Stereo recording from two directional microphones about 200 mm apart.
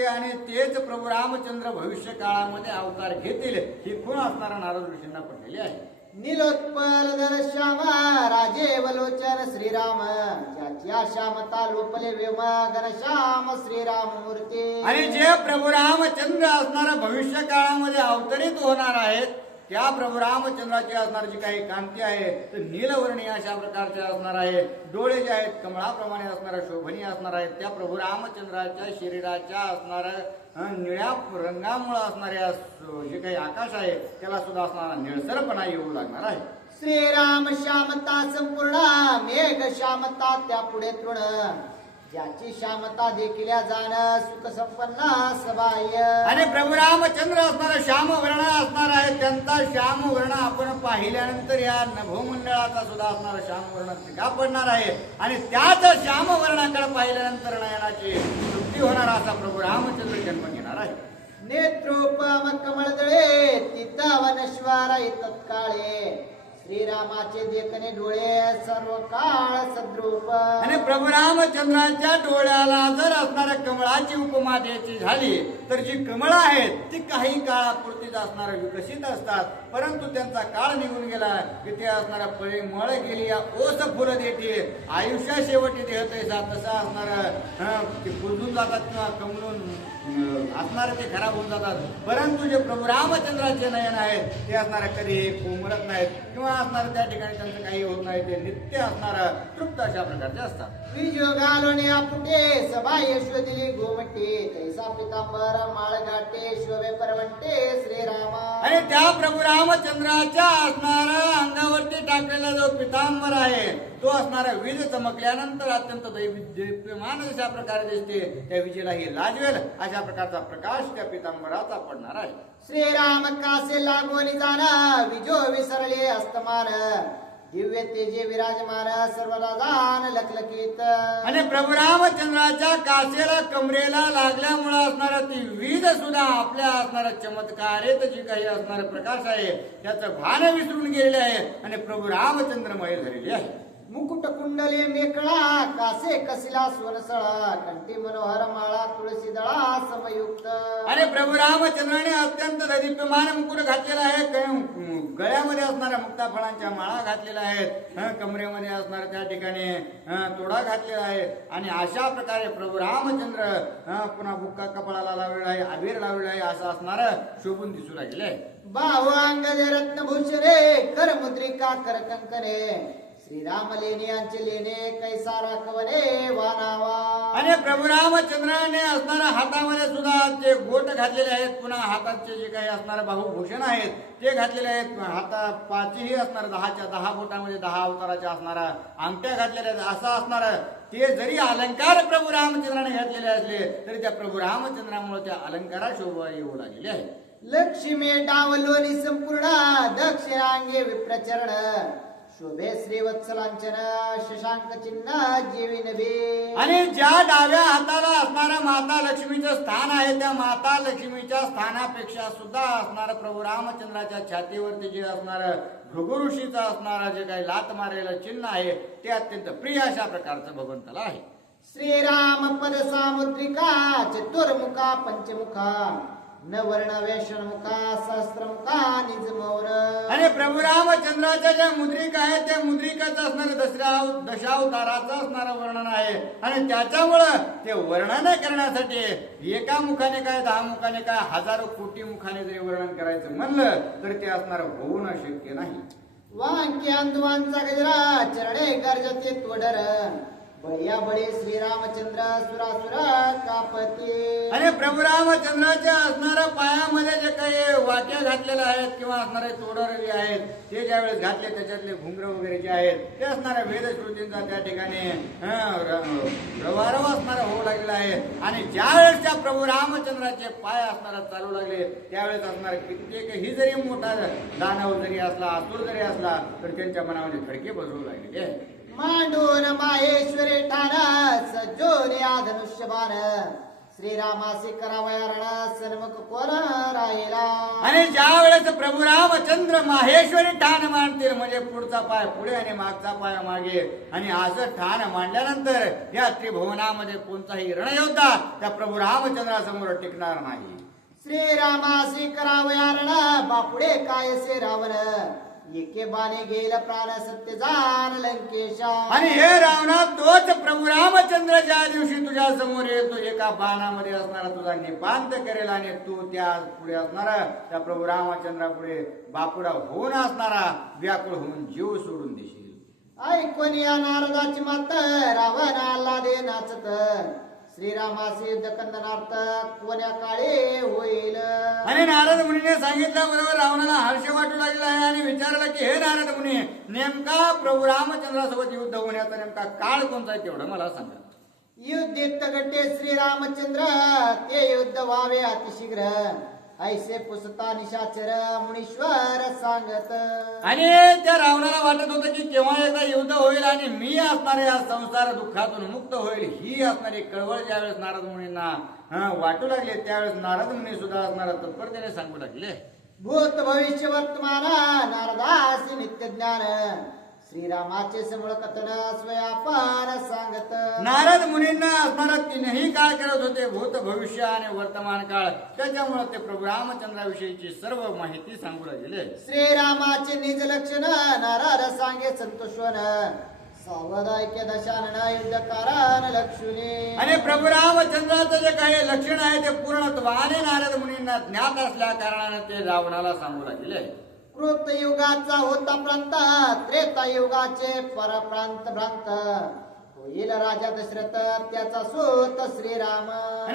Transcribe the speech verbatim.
आणि तेच प्रभू रामचंद्र भविष्य काळामध्ये अवतार घेतील ही खूण असणारा नारद ऋषींना पडलेली आहे. नीलोत्पल दर श्याम राजे वलोचन श्रीराम ज्याच्या श्यामता लोपले वेम घनश्याम श्रीराम मूर्ती. आणि जे प्रभू रामचंद्र असणारा भविष्य काळामध्ये अवतरित होणार आहेत त्या प्रभू रामचंद्राची असणार जी काही कांती आहे तर नीलवर्णी अशा प्रकारचे असणार आहे. डोळे जे आहेत कमळाप्रमाणे असणारा शोभनीय असणार आहेत. त्या प्रभू रामचंद्राच्या शरीराच्या असणाऱ्या निळ्या रंगामुळे असणाऱ्या जे काही आकाश आहे त्याला सुद्धा असणारा निळसरपणा येऊ लागणार आहे. श्रीराम श्यामता संपूर्ण मेघ श्यामता त्या पुढे तृण ज्याची श्यामता देखील जाण सुख संपन्न सबाह्य. आणि प्रभू रामचंद्र असणारा श्याम वर्ण असणार आहे. त्यांचा श्याम वर्ण आपण पाहिल्यानंतर या नभोमंडळाचा सुद्धा असणारा श्याम वर्ण फिका पडणार आहे. आणि त्याच श्याम वर्णाकडे पाहिल्यानंतर नयनाची तृप्ती होणार असा प्रभू रामचंद्र जन्म घेणार आहे. नेत्रोपम कमळदळे तिता वनश्वार तत्काळे श्रीरामाचे देखणे डोळे सर्व काळ सद्रूप. आणि प्रभू रामचंद्राच्या डोळ्याला जर असणाऱ्या कमळाची उपमा द्यायची झाली तर जी कमळ आहेत ती काही काळापुरतीच असणाऱ्या विकसित असतात परंतु त्यांचा काळ निघून गेला की ते असणाऱ्या फळे मळ गेली या ओस फुलं देते आयुष्या शेवटी देहत तसं असणारं ते कुजून जातात किंवा कमळून असणारे ते खराब होऊन जातात. परंतु जे प्रभू रामचंद्राचे नयन आहेत ते असणारे कधी कोमलत नाहीत किंवा असणारे त्या ठिकाणी त्यांचं काही होत नाही. ते नित्य असणारं तृप्त अशा प्रकारचे असतात. विजोगालोने आपुटे सभा यशोदिली गोमटे तैसा पितांबर माळघाटे शोभे परवंटे श्रीरामा. आणि त्या प्रभू रामचंद्राच्या असणारा अंगावरती टाकलेला जो पितांबर आहे तो असणारा वीज चमकल्यानंतर अत्यंत दैविद्यमान अशा प्रकारे दिसते. त्या विजेला ही लाजवेल अशा प्रकारचा प्रकाश त्या पितांबराचा पडणार आहे. श्रीराम कासे लागोनी जाना विजो विसरले अस्तमान दिव्य तेजे विराजमान सर्व राजान लखलखित. आणि प्रभू रामचंद्राच्या कासेला कमरेला लागल्यामुळे असणारा ती वीज सुद्धा आपल्या असणारा चमत्कारित जी काही असणारा प्रकाश आहे त्याचं भान विसरून गेलेले आहे आणि प्रभू रामचंद्रमय झालेले आहे. मुकुट कुंडले मेकळा कासे कसिला स्वरसळा कंठी मनोहर माळा तुळशी दळा समयुक्त. आणि प्रभू रामचंद्राने अत्यंत दीप्यमान मुकुट घातलेला आहे. गळ्यामध्ये असणाऱ्या मुक्ता फळांच्या माळा घातलेल्या आहेत. कमरेमध्ये असणाऱ्या त्या ठिकाणी तोडा घातलेला आहे आणि अशा प्रकारे प्रभू रामचंद्र पुन्हा बुक्का कपाळाला लावलेला आहे अबीर लावलेला आहे असं असणारं शोभून दिसू लागले आहे. बाहुअंगदे रत्नभूषणे कर मुद्रिका कर कंकणे श्रीराम लेणे यांचे लेणे कैसा राखवणे वानावा. आणि प्रभू रामचंद्राने असणाऱ्या हातामध्ये सुद्धा जे गोट घातलेले आहेत पुन्हा हाताचे जे काही असणारे बाहुभूषण आहेत ते घातलेले आहेत. हाता पाचही असणार दहाच्या दहा बोटामध्ये दहा अवताराच्या असणारा अंगठ्या घातलेल्या आहेत असं असणार ते जरी अलंकार प्रभू रामचंद्राने घातलेले असले तरी त्या प्रभू रामचंद्रामुळे त्या अलंकारा शोभा येऊ लागलेले आहे. लक्ष्मी डावलोनी संपूर्ण दक्षिणांगे विप्रचरण शोभे श्रीवत्सलांचन शशांक चिन्ह जीवी नभे. आणि ज्या डाव्या हाताला असणाऱ्या माता लक्ष्मीचं स्थान आहे त्या माता लक्ष्मीच्या स्थानापेक्षा सुद्धा असणारं प्रभू रामचंद्राच्या छातीवरती जे असणारं भृगु ऋषीचं असणारं जे काही लात मारलेलं चिन्ह आहे ते अत्यंत प्रिय अशा प्रकारचं भगवंताला आहे. श्रीराम पद सामुद्रिका चतुर्मुखा पंचमुखा न वर्ण वैष्णमुखा सहस्त्रमुखा निजमौर. आणि प्रभू रामचंद्राच्या ज्या मुद्रिका आहे त्या मुद्रिकाचं असणारं दसऱ्या दशावताराचं असणारं वर्णन आहे. आणि त्याच्यामुळं ते वर्णन करण्यासाठी एका मुखाने काय दहा मुखाने काय हजारो कोटी मुखाने जरी वर्णन करायचं म्हणलं तर ते असणारं होऊन शक्य नाही. वाक्यांदुवांचा गजरा चरणे गर्जते त्वडर बळिया बळे श्रीरामचंद्र सुरासुरा कापते. आणि प्रभू रामचंद्राच्या असणाऱ्या पायामध्ये जे काही वाट्या घातलेल्या आहेत किंवा असणारे तोडर जे आहेत ते ज्यावेळेस घातले त्याच्यातले घुंगर वगैरे जे आहेत ते असणाऱ्या वेदश्रुतींचा त्या ठिकाणी रवारव असणारा होऊ लागलेला आहे. आणि ज्यावेळेस त्या प्रभू रामचंद्राचे पाय असणारा चालू लागले त्यावेळेस असणारा कित्येकही जरी मोठा दानव जरी असला असुर जरी असला तर त्यांच्या मनामध्ये खडके बसवू लागले. मांडून माहेश्वरी ठाण सज्जोर्या धनुष्यबाण श्रीरामासी करावया रण सन्मुख कोण राहिला. आणि ज्या वेळेस प्रभू रामचंद्र माहेश्वरी ठाण मांडतील म्हणजे पुढचा पाय पुढे आणि मागचा पाय मागे आणि असं ठाण मांडल्यानंतर या त्रिभुवनामध्ये कोणताही रणयोद्धा त्या प्रभू रामचंद्रासमोर टिकणार नाही. श्रीरामासी करावया रण बापुडे कायसे रावण एके बाणे गेला प्राण सत्य जाण लंकेशा. आणि हे रावणा तोच प्रभू रामचंद्र ज्या दिवशी तुझ्या समोर येतो एका बाणामध्ये असणारा तुझा निपांत करेल आणि तू त्या पुढे असणारा त्या प्रभू रामचंद्रा पुढे बापुडा होऊन असणारा व्याकुळ होऊन जीव सोडून देशील. ऐकून या नारदाची मात रावण आला दे नाचत श्रीरामासी युद्ध कंदनार्थ कोण्या काळे होईल. आणि नारद मुनीने सांगितल्याबरोबर रावणाला हर्ष वाटू लागला आहे आणि विचारलं की हे नारद मुनी नेमका प्रभू रामचंद्रासोबत युद्ध होण्याचा नेमका काळ कोणता आहे तेवढं मला सांगा. युद्धित गटे श्रीरामचंद्र ते युद्ध व्हावे अतिशीघ्र ऐसे पुसता निशाचर मुनीश्वर सांगत. आणि त्या रावणाला वाटत होतं की केव्हा एकदा युद्ध होईल आणि मी असणाऱ्या या संसार दुःखातून मुक्त होईल ही असणारी कळवळ ज्यावेळेस नारद मुनींना वाटू लागले त्यावेळेस नारद मुनी सुद्धा असणारा तत्परतेने सांगू लागले. भूत भविष्य वर्तमान नारदासी नित्य ज्ञान श्रीरामाचे समूळ कथन स्वयापान सांगत. नारद मुनींना असणारा तीनही काळ करत होते भूत भविष्य आणि वर्तमान काळ त्याच्यामुळे ते प्रभू रामचंद्राविषयीची सर्व माहिती सांगू लागले. श्रीरामाचे निज लक्षण नारद सांगे संतोषवन सावधायक्य दशानन युद्ध कारण लक्ष्मी. आणि प्रभू रामचंद्राचं जे काही लक्षण आहे ते पूर्णत्वाने नारद मुनींना ज्ञात असल्या कारणाने ते रावणाला सांगू लागले. कृतयुगाचा होता प्रांत त्रेतायुगाचे परप्रांत भ्रांत होईल राजा दशरथ त्याचा सूत श्रीराम.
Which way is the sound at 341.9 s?
20° left (ahead or behind).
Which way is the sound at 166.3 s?
10° right (ahead or behind).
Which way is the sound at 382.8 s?
20° left (ahead or behind).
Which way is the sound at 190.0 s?
10° right (ahead or behind).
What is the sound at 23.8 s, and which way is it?
A man's voice, 10° right (ahead or behind).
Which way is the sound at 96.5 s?
10° right (ahead or behind).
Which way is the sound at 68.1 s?
20° left (ahead or behind).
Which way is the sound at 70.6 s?
10° right (ahead or behind).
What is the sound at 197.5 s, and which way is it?
Speech, 20° left (ahead or behind).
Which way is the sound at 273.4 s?
10° right (ahead or behind).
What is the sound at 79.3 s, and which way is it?
A man's voice, 10° right (ahead or behind).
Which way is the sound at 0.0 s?
10° right (ahead or behind).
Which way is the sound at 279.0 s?
20° left (ahead or behind).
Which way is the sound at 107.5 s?
20° left (ahead or behind).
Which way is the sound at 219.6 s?
10° right (ahead or behind).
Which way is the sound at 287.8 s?
10° right (ahead or behind).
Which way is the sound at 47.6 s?
10° right (ahead or behind).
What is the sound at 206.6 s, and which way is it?
Speech, 10° right (ahead or behind).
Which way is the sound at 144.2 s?
20° left (ahead or behind).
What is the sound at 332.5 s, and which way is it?
Speech, 10° right (ahead or behind).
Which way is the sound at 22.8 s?
10° right (ahead or behind).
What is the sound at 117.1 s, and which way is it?
A man's voice, 10° right (ahead or behind).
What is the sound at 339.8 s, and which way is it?
Speech, 10° right (ahead or behind).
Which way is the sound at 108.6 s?
10° right (ahead or behind).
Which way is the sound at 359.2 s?
10° right (ahead or behind).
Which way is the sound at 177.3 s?
10° right (ahead or behind).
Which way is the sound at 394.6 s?
20° left (ahead or behind).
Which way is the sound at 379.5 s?
20° left (ahead or behind).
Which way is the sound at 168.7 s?
20° left (ahead or behind).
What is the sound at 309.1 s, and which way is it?
A man's voice, 10° right (ahead or behind).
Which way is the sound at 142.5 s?
10° right (ahead or behind).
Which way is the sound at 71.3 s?
10° right (ahead or behind).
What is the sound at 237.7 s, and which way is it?
A man's voice, 10° right (ahead or behind).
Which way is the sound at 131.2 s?
10° right (ahead or behind).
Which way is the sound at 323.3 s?
20° left (ahead or behind).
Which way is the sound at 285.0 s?
15° left (ahead or behind).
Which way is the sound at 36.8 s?
20° left (ahead or behind).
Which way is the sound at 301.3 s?
20° left (ahead or behind).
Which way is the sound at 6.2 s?
20° left (ahead or behind).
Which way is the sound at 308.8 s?
20° left (ahead or behind).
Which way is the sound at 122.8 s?
20° left (ahead or behind).